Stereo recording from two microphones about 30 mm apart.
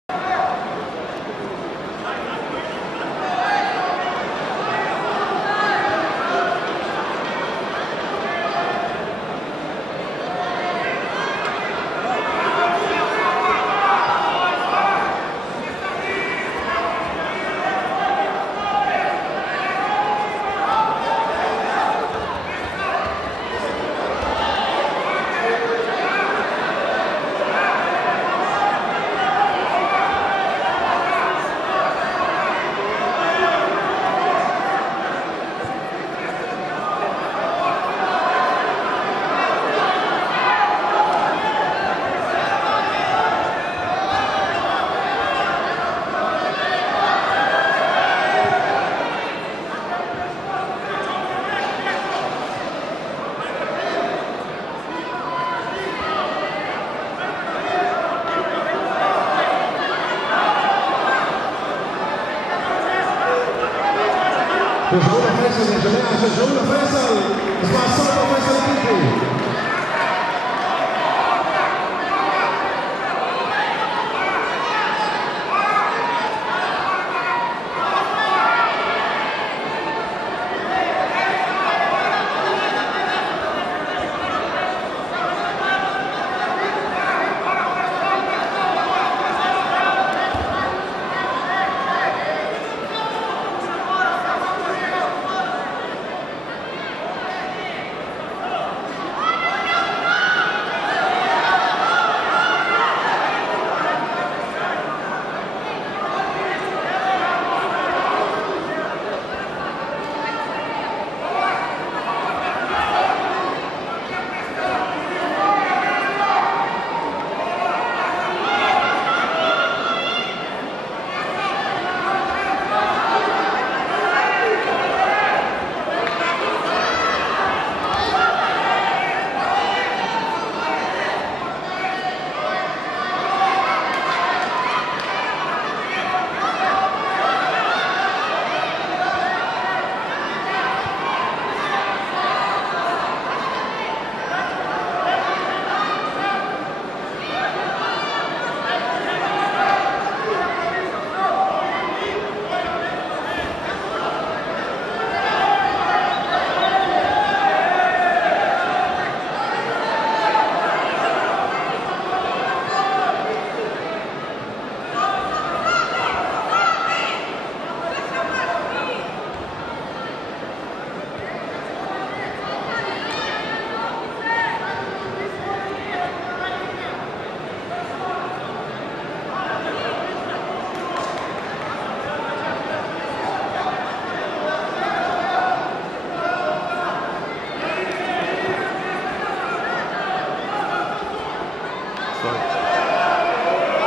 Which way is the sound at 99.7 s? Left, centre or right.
Centre.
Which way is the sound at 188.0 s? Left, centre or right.
Centre.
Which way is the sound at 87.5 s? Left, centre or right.
Left.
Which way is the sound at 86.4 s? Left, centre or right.
Centre.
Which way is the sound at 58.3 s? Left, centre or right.
Centre.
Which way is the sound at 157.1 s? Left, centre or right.
Centre.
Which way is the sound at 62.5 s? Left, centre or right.
Centre.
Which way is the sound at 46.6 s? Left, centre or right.
Centre.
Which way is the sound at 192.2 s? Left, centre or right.
Centre.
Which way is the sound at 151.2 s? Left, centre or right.
Centre.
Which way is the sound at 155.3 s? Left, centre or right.
Left.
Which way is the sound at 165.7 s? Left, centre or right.
Left.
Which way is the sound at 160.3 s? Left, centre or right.
Centre.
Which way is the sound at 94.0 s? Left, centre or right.
Centre.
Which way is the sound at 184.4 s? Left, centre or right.
Centre.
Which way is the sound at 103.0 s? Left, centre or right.
Centre.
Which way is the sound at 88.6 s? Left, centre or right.
Centre.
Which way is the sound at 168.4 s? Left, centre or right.
Left.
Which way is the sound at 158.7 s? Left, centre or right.
Centre.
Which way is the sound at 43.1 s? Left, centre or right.
Centre.